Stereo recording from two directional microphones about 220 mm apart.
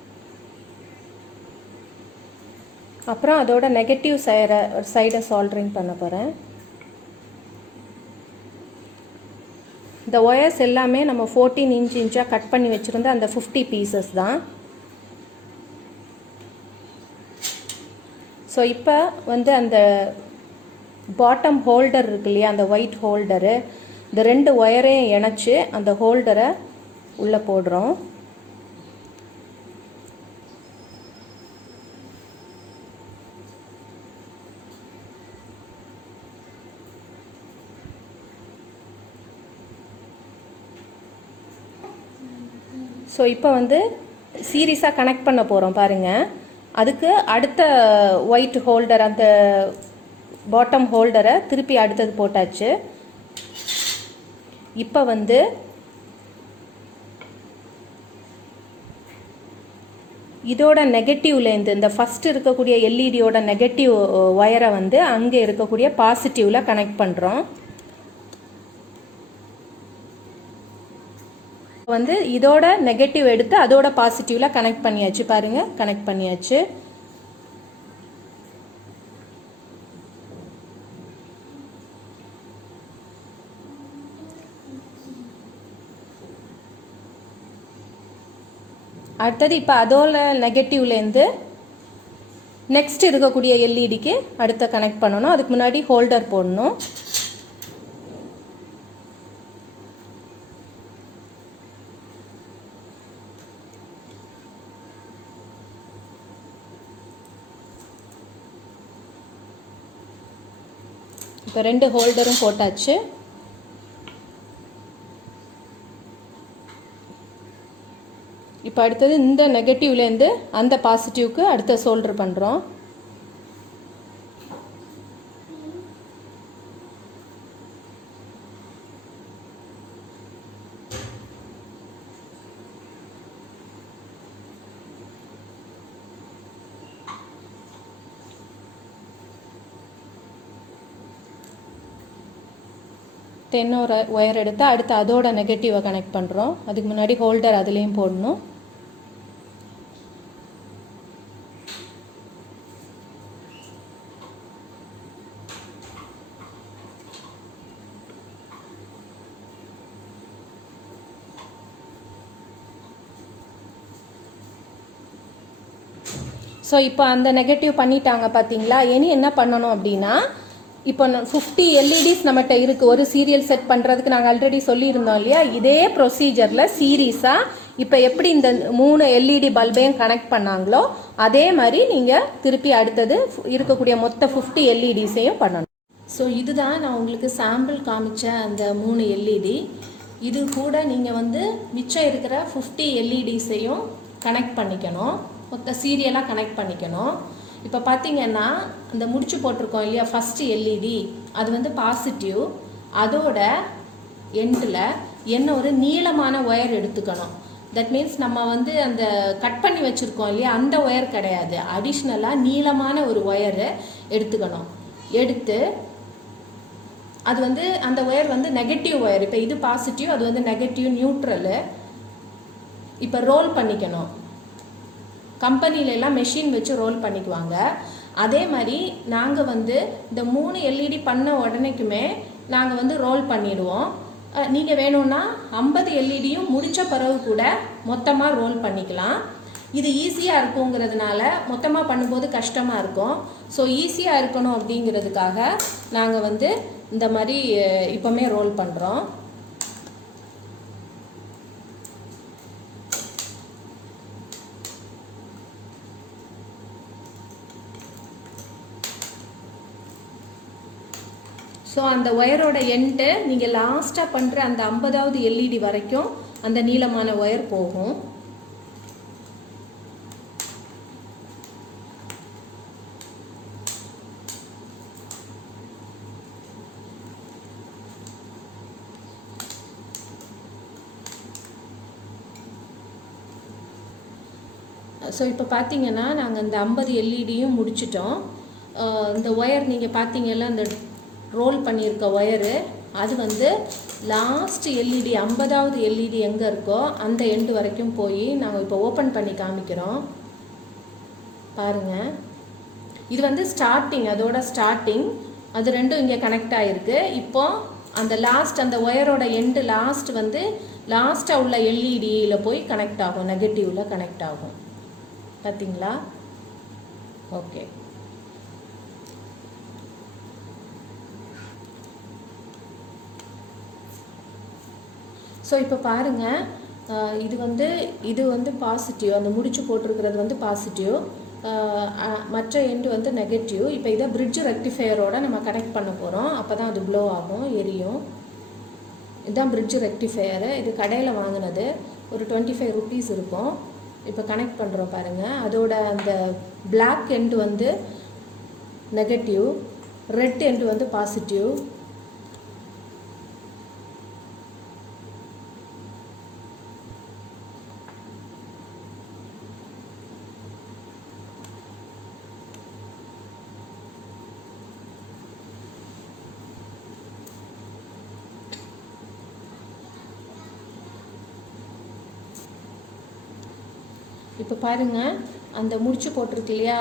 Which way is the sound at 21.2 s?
10° left (ahead or behind).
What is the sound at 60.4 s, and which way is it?
A woman's voice, 10° left (ahead or behind).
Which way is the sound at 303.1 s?
20° left (ahead or behind).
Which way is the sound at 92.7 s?
10° left (ahead or behind).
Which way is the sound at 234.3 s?
20° left (ahead or behind).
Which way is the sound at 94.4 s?
10° left (ahead or behind).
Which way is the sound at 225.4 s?
20° left (ahead or behind).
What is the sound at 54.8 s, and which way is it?
A woman's voice, 10° left (ahead or behind).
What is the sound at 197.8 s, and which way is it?
A woman's voice, 20° left (ahead or behind).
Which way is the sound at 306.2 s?
20° left (ahead or behind).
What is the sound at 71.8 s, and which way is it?
A woman's voice, 10° left (ahead or behind).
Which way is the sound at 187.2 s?
20° left (ahead or behind).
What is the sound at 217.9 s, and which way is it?
A woman's voice, 20° left (ahead or behind).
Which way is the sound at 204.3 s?
20° left (ahead or behind).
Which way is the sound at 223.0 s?
20° left (ahead or behind).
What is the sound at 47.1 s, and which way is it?
A woman's voice, 10° left (ahead or behind).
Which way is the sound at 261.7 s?
20° left (ahead or behind).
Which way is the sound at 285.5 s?
20° left (ahead or behind).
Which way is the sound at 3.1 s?
10° left (ahead or behind).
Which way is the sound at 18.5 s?
10° left (ahead or behind).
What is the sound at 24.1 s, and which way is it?
A woman's voice, 15° left (ahead or behind).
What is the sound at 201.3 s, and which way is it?
A woman's voice, 20° left (ahead or behind).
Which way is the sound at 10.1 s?
10° left (ahead or behind).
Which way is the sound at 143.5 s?
20° left (ahead or behind).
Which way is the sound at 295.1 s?
20° left (ahead or behind).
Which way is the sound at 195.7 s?
20° left (ahead or behind).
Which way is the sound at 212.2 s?
20° left (ahead or behind).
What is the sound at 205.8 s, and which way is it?
A woman's voice, 20° left (ahead or behind).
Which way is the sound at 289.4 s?
20° left (ahead or behind).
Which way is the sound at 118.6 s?
20° left (ahead or behind).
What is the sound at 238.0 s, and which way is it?
A woman's voice, 20° left (ahead or behind).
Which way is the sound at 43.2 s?
10° left (ahead or behind).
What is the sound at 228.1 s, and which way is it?
A woman's voice, 20° left (ahead or behind).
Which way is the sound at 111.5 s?
25° left (ahead or behind).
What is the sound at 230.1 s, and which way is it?
A woman's voice, 20° left (ahead or behind).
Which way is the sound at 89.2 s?
15° left (ahead or behind).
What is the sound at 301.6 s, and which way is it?
A woman's voice, 20° left (ahead or behind).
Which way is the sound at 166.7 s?
20° left (ahead or behind).